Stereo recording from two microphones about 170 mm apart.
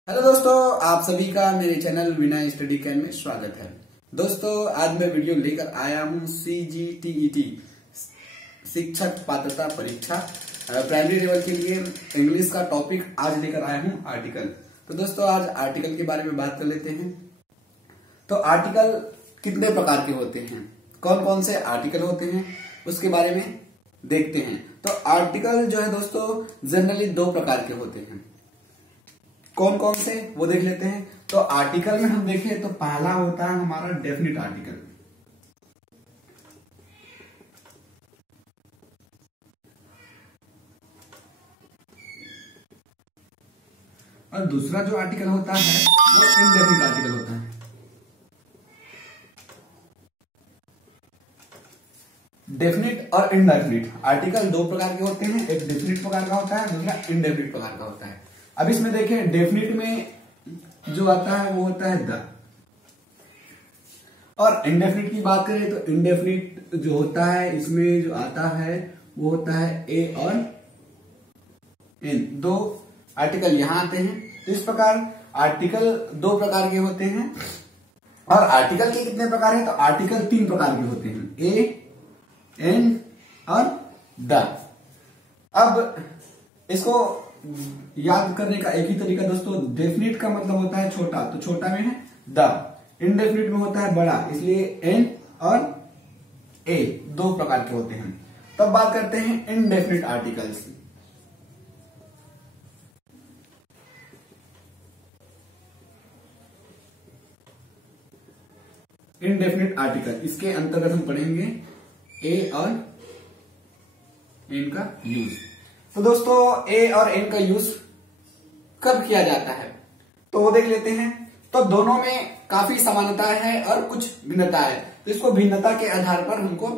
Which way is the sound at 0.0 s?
20° left (ahead or behind).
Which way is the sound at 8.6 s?
20° left (ahead or behind).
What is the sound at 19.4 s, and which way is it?
Speech, 25° left (ahead or behind).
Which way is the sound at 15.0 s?
20° left (ahead or behind).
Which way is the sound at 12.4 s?
20° left (ahead or behind).